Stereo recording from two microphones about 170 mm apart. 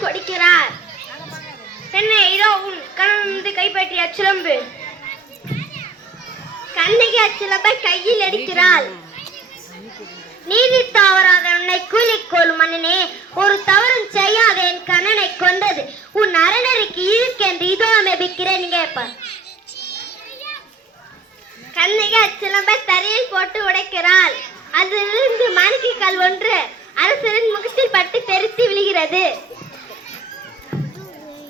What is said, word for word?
கொடுக்கிறார். பெண்ணே, இதோ உன் கணவன் கைப்பற்றிய சிலம்பு. கண்ணகி அச்சிலம்பை கையில் எடுக்கிறாள். நீதி தவறாத உன்னை கூலிக்கோள் மன்னனே, ஒரு தவறும் செய்யாத என் கண்ணனை கொண்டது உன் அரணருக்கு இருக்கென்று இதோ அமைக்கிறேன் கேட்பார். கண்ணகி அச்சிலம்பை தரையில் போட்டு உடைக்கிறாள். அதிலிருந்து மாணிக்க கல் ஒன்று அரசரின் முகத்தில் பட்டு தெரித்து விழுகிறது.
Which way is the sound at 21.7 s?
5° left (ahead or behind).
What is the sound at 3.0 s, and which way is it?
A child's voice, 5° left (ahead or behind).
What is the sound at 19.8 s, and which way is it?
Children playing, 75° left (ahead or behind).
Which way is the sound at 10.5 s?
5° left (ahead or behind).